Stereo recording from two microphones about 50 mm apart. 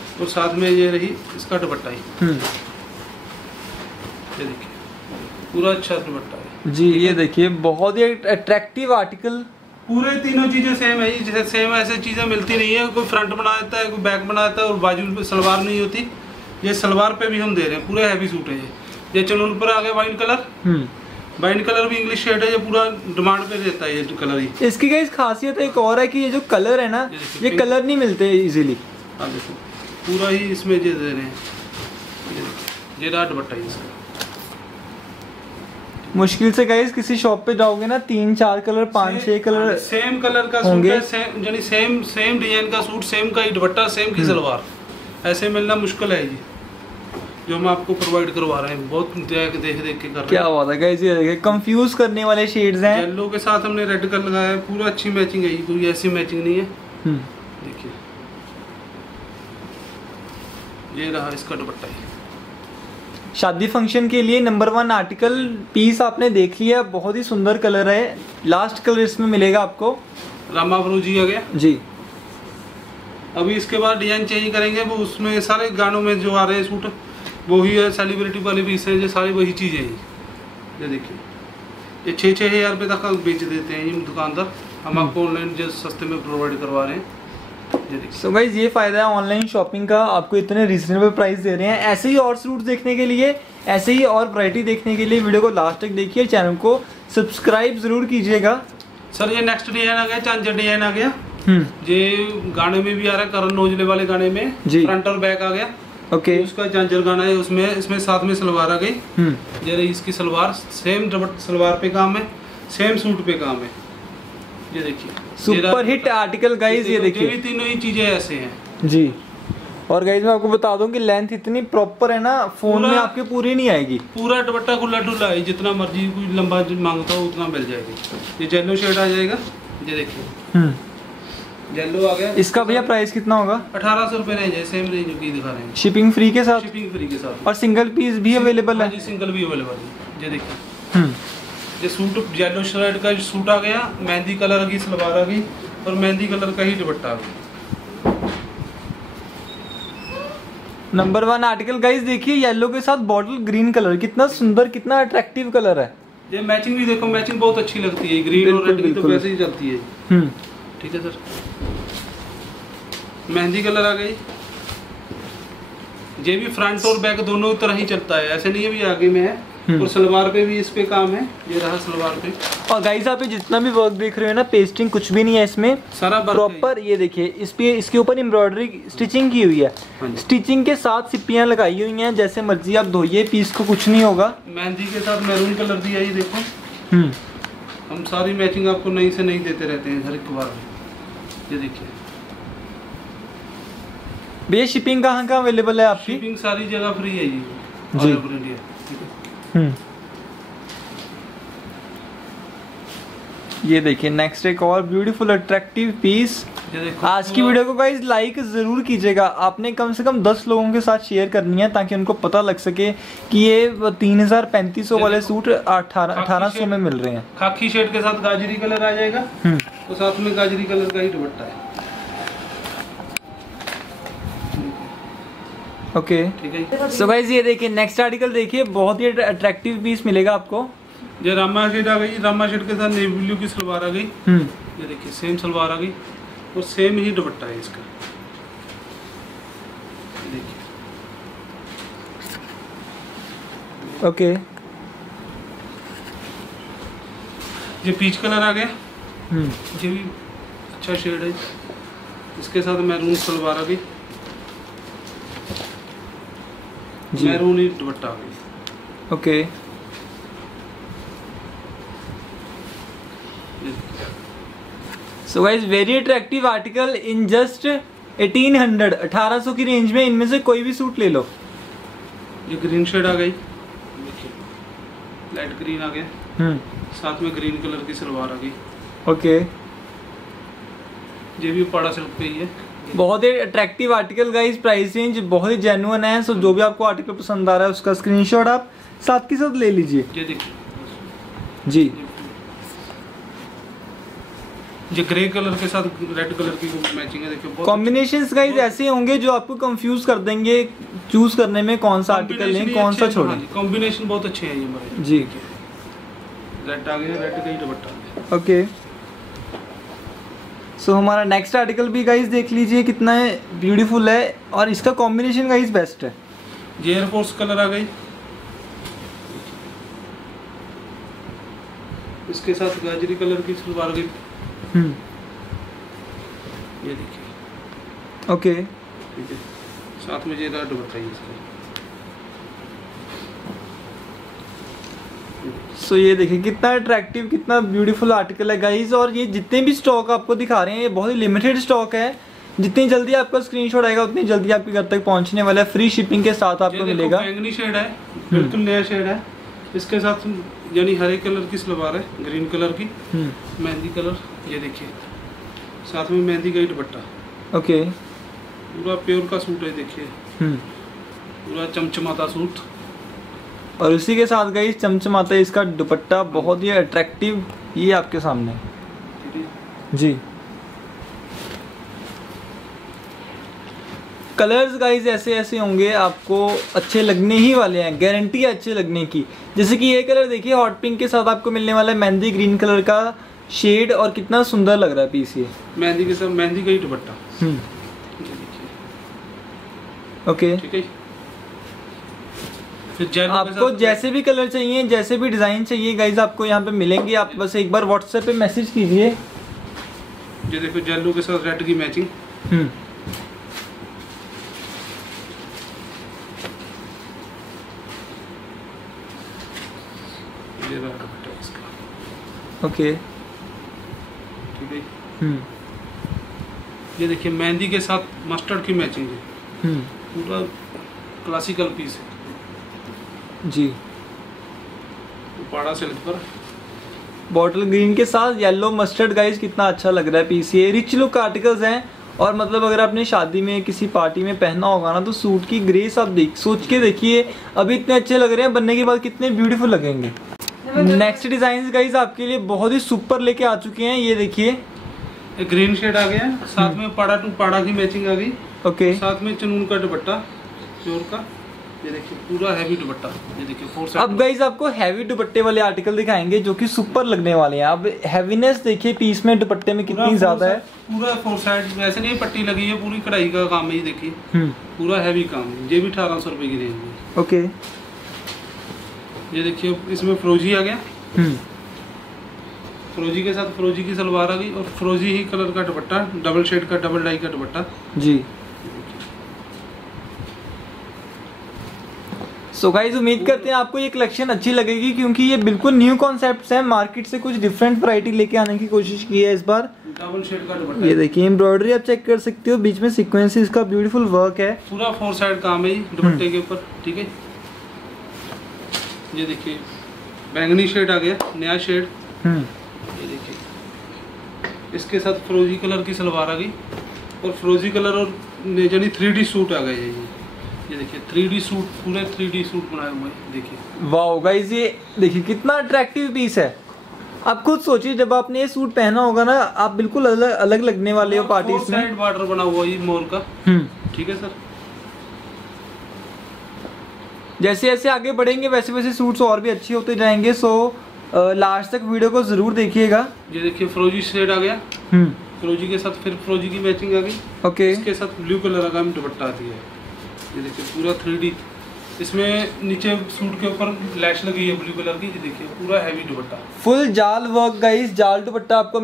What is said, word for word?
और साथ में ये रही इसका दुपट्टा ही, ये देखिए पूरा अच्छा दुपट्टा है जी। ये देखिए बहुत ही अट्रैक्टिव आर्टिकल, पूरे तीनों चीजें सेम है जी। जैसे सेम ऐसे चीजें मिलती नहीं है, कोई फ्रंट बना देता है, कोई बैक बना देता है और बाजू पे सलवार नहीं होती। ये सलवार पे भी हम दे रहे हैं, पूरे हैवी सूट है ये। ये चनून पर आ गया वाइन कलर, वाइन कलर भी इंग्लिश शेड है, ये पूरा डिमांड पे रहता है ये कलर ही। इसकी क्या खासियत एक और है कि ये जो कलर है ना, ये कलर नहीं मिलते इजीली। हाँ देखो पूरा ही इसमें ये दे रहे हैं, ये रहा दुपट्टा ही इसका। मुश्किल से गाइस किसी शॉप पे जाओगे ना, तीन चार कलर पांच छह कलर सेम कलर का सूट है, सेम यानी सेम सेम डिजाइन का सूट, सेम का ही दुपट्टा, सेम की सलवार, ऐसे मिलना मुश्किल है जी, जो हम आपको प्रोवाइड करवा रहे हैं। बहुत देख देख देख के कर रहे हैं। क्या बात है गाइस, ये देखिए कंफ्यूज करने वाले शेड्स हैं। येलो के साथ हमने रेड कलर लगाया है, पूरा अच्छी मैचिंग है, कोई ऐसी मैचिंग नहीं है। देखिए ये रहा इसका दुपट्टा ही। शादी फंक्शन के लिए नंबर वन आर्टिकल पीस आपने देख लिया, बहुत ही सुंदर कलर है। लास्ट कलर इसमें मिलेगा आपको रामा फरोजी आ गया जी। अभी इसके बाद डिजाइन चेंज करेंगे, वो उसमें सारे गानों में जो आ रहे हैं सूट वही है, सेलिब्रिटी वाले पीस है, जो सारी वही चीजें हैं। ये देखिए ये छः छः हजार रुपये तक बेच देते हैं ये दुकानदार, हम आपको ऑनलाइन जो सस्ते में प्रोवाइड करवा रहे हैं। सो so गाइस ये फायदा है ऑनलाइन शॉपिंग का, आपको इतने रीजनेबल प्राइस दे रहे हैं। ऐसे ही और सूट देखने के लिए, ऐसे ही और वैरायटी देखने के लिए वीडियो को लास्ट तक देखिए, चैनल को सब्सक्राइब जरूर कीजिएगा। सर ये नेक्स्ट डिजाइन आ गया, चांचर डिजाइन आ गया। ये गाने में भी आ रहा है, करण औजले वाले गाने में फ्रंट और बैक आ गया। Okay okay. उसका चांचर गाना है, उसमें इसमें साथ में सलवार आ गई। ये रही इसकी सलवार, सेम सलवार पे काम है, सेम सूट पे काम है। ये देखिए सुपर हिट आर्टिकल गाइस, ये देखिए तीनों ही चीजें ऐसे हैं जी। और गाइस मैं आपको बता दूं कि लेंथ इतनी प्रॉपर है ना, फोन में आपके पूरी नहीं आएगी। पूरा दुपट्टा खुला डुला है, जितना मर्जी कोई लंबा मांगता हो उतना मिल जाएगा। ये येलो शेड आ जाएगा, ये देखिए येलो आ गया। इसका भैया प्राइस कितना होगा? अठारह सौ रुपए रेंज है, सेम रेंज की दिखा रहे हैं। शिपिंग फ्री के साथ? शिपिंग फ्री के साथ। और सिंगल पीस भी अवेलेबल है? सिंगल भी अवेलेबल है। ये देखिए ये सूट येलो शेड का सूट आ गया, मेहंदी कलर की सलवार आ गई और मेहंदी कलर का ही दुपट्टा आ गया। नंबर वन आर्टिकल गाइस देखिए, येलो के साथ बॉटल ग्रीन कलर, कितना सुंदर, कितना अट्रैक्टिव कलर है। ये मैचिंग भी देखो, मैचिंग बहुत अच्छी लगती है, ग्रीन और रेड की तो वैसे ही चलती है। ठीक है सर। मेहंदी कलर आ गई, ये भी फ्रंट और बैक दोनों तरह ही चलता है, ऐसे नहीं है भी आगे में है। और सलवार पे भी इस पे काम है, ये रहा सलवार पे। और गाइस आप जितना भी वर्क देख रहे हो ना, पेस्टिंग कुछ भी नहीं है इसमें, सारा प्रॉपर। ये देखिए इस पे, इसके ऊपर एम्ब्रॉयडरी स्टिचिंग की हुई है, स्टिचिंग के साथ सिप्पियां लगाई हुई हैं, जैसे मर्जी आप धोइए, पीस को कुछ नहीं होगा। मेहंदी के साथ मैरून कलर दिया, ये देखो। हम सारी मैचिंग आपको नई से नई देते रहते हैं हर एक बार। ये देखिए भैया शिपिंग कहाँ कहाँ अवेलेबल है आपकी? शिपिंग सारी जगह फ्री है जी, ऑल ओवर इंडिया। हम्म ये देखिए नेक्स्ट एक और ब्यूटीफुल अट्रैक्टिव पीस। आज की वीडियो को गाइस लाइक जरूर कीजिएगा, आपने कम से कम दस लोगों के साथ शेयर करनी है ताकि उनको पता लग सके कि ये तीन हजार पैंतीस सौ वाले सूट अठारह अठारह सौ में मिल रहे हैं। खाकी शेड के साथ गाजरी कलर आ जाएगा, तो साथ में गाजरी कलर का ही दुपट्टा है। ओके ठीक है। सो गाइस ये देखिए नेक्स्ट आर्टिकल देखिए, बहुत ही अट्रैक्टिव पीस मिलेगा आपको। ये रामा शेड आ गई, रामा शेड के साथ नेवी ब्लू की सलवार आ गई। ये देखिए सेम सलवार आ गई और सेम ही दुपट्टा है इसका। देखिए ओके ये पीच कलर आ गया, ये भी अच्छा शेड है, इसके साथ मैरून सलवार आ गई, मैरून ही दुपट्टा आ गई। Okay so guys very attractive article in just eighteen hundred, अठारह सौ की रेंज में इनमें से कोई भी सूट ले लो। ये ग्रीन शेड आ गई, देखिए लाइट ग्रीन आ गया, साथ में ग्रीन कलर की सलवार आ गई। ओके ये भी उपाड़ा सिल्क पे ही है। बहुत ही attractive article guys, price range बहुत ही जेन्युइन है। सो जो भी आपको आर्टिकल पसंद आ रहा है उसका स्क्रीनशॉट आप साथ के साथ ले लीजिए। ये देखिए जी, ये ग्रे कलर के साथ रेड कलर की मैचिंग है। देखिए कॉम्बिनेशंस गाइस ऐसे होंगे जो आपको कंफ्यूज कर देंगे चूज करने में कौन सा आर्टिकल लें कौन सा छोड़ें। कॉम्बिनेशन बहुत अच्छे हैं ये हमारे जी। रेड आ गया, रेड का ही दुपट्टा। ओके सो so, हमारा नेक्स्ट आर्टिकल भी गाइस देख लीजिए कितना है ब्यूटीफुल है और इसका कॉम्बिनेशन गाइस बेस्ट है। ये एयरफोर्स कलर आ गई, इसके साथ गाजरी कलर की सलवार गई। हम्म ये देखिए। ओके ठीक है, साथ में ये रेड बताइए इसका। सो so, ये देखिए कितना अट्रैक्टिव कितना ब्यूटीफुल आर्टिकल है गाइज। और ये जितने भी स्टॉक आपको दिखा रहे हैं ये बहुत ही लिमिटेड स्टॉक है। जितनी जल्दी आपका स्क्रीनशॉट आएगा उतनी जल्दी आपके घर तक पहुंचने वाला है। फ्री शिपिंग के साथ आपको मिलेगा। बैंगनी शेड है, बिल्कुल नया शेड है। इसके साथ यानी हरे कलर की सलवार है, ग्रीन कलर की, मेहंदी कलर। ये देखिए साथ में मेहंदी का ही दुपट्टा। ओके पूरा प्योर का सूट है। देखिए पूरा चमचमाता सूट और उसी के साथ गाइस चमचमाता है इसका दुपट्टा बहुत ही अट्रैक्टिव। ये आपके सामने जी। कलर्स गाइस ऐसे ऐसे होंगे आपको अच्छे लगने ही वाले हैं, गारंटी है अच्छे लगने की। जैसे कि ये कलर देखिए हॉट पिंक के साथ आपको मिलने वाला है मेहंदी ग्रीन कलर का शेड और कितना सुंदर लग रहा है पीस। ये मेहंदी के साथ मेहंदी का ही दुपट्टा। हम्म ओके ठीक है। आपको जैसे भी कलर चाहिए जैसे भी डिजाइन चाहिए गाइज आपको यहाँ पे मिलेंगे। आप बस एक बार व्हाट्सएप पे मैसेज कीजिए। ये देखो येलो के साथ रेड की मैचिंग। हम्म ये रहा दुपट्टा इसका। ओके ठीक है। हम्म ये देखिए मेहंदी के साथ मस्टर्ड की मैचिंग है। हम्म पूरा क्लासिकल पीस है जी। उपाड़ा सिल्क पर बॉटल ग्रीन के साथ येलो मस्टर्ड गाइस कितना अच्छा लग रहा है पीस। ये रिच लुक आर्टिकल्स हैं और मतलब अगर आपने शादी में किसी पार्टी में पहना होगा ना तो सूट की ग्रेस आप देख सोच के देखिए। अभी इतने अच्छे लग रहे हैं, बनने के बाद कितने ब्यूटीफुल लगेंगे। नेक्स्ट डिजाइन गाइस आपके लिए बहुत ही सुपर लेके आ चुके हैं। ये देखिए ग्रीन शेड आ गया, साथ में पाड़ा टू पाड़ा की मैचिंग आ गई। ओके साथ में चनून का दुपट्टा प्योर का। ये देखिए पूरा हैवी दुपट्टा। ये देखिए फोर साइड। अब गाइज आपको हैवी दुपट्टे वाले आर्टिकल दिखाएंगे जो कि सुपर लगने वाले हैं। अब हैवीनेस देखिए पीस में दुपट्टे में कितनी ज्यादा है। पूरा फोर साइड वैसे नहीं पट्टी लगी है, पूरी कढ़ाई का काम है। ये देखिए पूरा हैवी काम है। ये भी अठारह सौ रुपए की रेंज में। ओके ये देखिए इसमें फ्रोजी आ गया। फ्रोजी के साथ फ्रोजी की सलवार आ गई और फ्रोजी ही कलर का दुपट्टा, डबल शेड का डबल डाई का दुपट्टा जी। सो गाइज उम्मीद करते हैं आपको ये कलेक्शन अच्छी लगेगी क्योंकि ये बिल्कुल न्यू कॉन्सेप्ट्स हैं। मार्केट से कुछ डिफरेंट वैरायटी लेके आने की कोशिश की है इस बार। डबल शेड का दुपट्टा। ये देखिए एम्ब्रॉयडरी आप चेक कर सकते हो, बीच में सीक्वेंसेस का ब्यूटीफुल वर्क है। पूरा फोर साइड काम है दुपट्टे के ऊपर। ठीक है ये देखिए बैंगनी शेड आ गया, नया शेड। ये देखिए इसके साथ फ्रोजी कलर की सलवार आ गई और फ्रोजी कलर और यानी थ्री डी सूट आ गया। ये ये देखिए थ्री डी सूट, पूरे थ्री डी सूट बनाए हुए हैं। देखिए वाओ गाइस ये देखिए कितना अट्रैक्टिव पीस है। आप खुद सोचिए जब आपने ये सूट पहना होगा ना आप बिल्कुल अलग अलग लगने वाले हो पार्टीज में। बॉर्डर बना हुआ है मोर का। ठीक है सर। जैसे जैसे आगे बढ़ेंगे वैसे वैसे सूट्स और भी अच्छे होते जाएंगे। सो लास्ट तक वीडियो को जरूर देखिएगा। ये देखिए फ्रोजी शेड आ गया। फ्रोजी के साथ फिर फ्रोजी की मैचिंग आ गई। ओके इसके साथ ब्लू कलर का दुपट्टा आती है। ये देखिए पूरा थ्री डी, इसमें नीचे सूट के ऊपर लैश लगी है ब्लू कलर की। ये देखिए पूरा हैवी दुपट्टा, फुल जाल वर्क गाइस, जाल दुपट्टा आपको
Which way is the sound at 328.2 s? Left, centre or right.
Centre.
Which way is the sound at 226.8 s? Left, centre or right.
Centre.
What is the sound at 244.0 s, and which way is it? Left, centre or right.
Speech, left.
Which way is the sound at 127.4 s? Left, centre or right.
Centre.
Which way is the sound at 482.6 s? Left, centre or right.
Centre.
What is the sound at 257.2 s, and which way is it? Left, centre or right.
Speech, centre.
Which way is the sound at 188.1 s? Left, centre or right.
Left.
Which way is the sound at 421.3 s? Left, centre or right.
Centre.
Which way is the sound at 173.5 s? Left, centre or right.
Centre.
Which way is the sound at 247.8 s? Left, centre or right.
Centre.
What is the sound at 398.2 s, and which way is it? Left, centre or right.
Speech, right.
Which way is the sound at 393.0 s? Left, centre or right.
Centre.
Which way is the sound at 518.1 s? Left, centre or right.
Centre.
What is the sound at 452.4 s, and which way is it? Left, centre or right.
Speech, centre.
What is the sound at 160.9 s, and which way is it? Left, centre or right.
A man's voice, centre.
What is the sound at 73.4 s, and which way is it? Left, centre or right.
A man's voice, centre.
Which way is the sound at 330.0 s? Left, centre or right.
Centre.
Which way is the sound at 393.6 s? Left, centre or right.
Centre.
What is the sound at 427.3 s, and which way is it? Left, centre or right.
A man's voice, centre.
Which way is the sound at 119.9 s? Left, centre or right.
Left.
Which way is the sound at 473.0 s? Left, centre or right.
Centre.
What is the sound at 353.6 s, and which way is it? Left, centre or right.
A man's voice, centre.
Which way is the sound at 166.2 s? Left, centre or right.
Centre.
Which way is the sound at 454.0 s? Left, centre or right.
Centre.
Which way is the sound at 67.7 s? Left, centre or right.
Centre.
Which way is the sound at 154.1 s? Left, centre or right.
Left.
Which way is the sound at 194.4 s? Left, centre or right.
Centre.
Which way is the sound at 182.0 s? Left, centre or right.
Centre.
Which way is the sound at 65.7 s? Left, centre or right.
Centre.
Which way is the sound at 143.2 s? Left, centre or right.
Centre.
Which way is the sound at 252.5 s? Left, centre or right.
Centre.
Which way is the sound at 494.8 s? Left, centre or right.
Centre.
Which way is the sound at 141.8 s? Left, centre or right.
Centre.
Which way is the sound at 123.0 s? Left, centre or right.
Centre.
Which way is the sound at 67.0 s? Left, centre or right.
Left.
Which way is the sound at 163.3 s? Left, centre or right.
Centre.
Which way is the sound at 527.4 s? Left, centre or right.
Centre.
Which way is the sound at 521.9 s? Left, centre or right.
Left.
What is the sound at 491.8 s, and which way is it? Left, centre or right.
Speech, centre.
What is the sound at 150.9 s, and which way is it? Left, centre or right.
A man's voice, centre.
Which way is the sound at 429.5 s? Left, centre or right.
Centre.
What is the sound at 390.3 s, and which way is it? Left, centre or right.
Speech, centre.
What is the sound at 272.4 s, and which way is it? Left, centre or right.
A man's voice, centre.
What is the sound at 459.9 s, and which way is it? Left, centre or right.
Speech, left.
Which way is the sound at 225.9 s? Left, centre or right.
Centre.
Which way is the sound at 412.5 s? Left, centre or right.
Centre.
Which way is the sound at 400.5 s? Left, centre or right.
Centre.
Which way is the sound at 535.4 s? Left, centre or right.
Centre.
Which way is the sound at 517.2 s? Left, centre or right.
Left.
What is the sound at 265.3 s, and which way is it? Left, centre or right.
Speech, centre.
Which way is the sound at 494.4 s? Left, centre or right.
Left.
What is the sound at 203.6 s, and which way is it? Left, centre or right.
A man's voice, centre.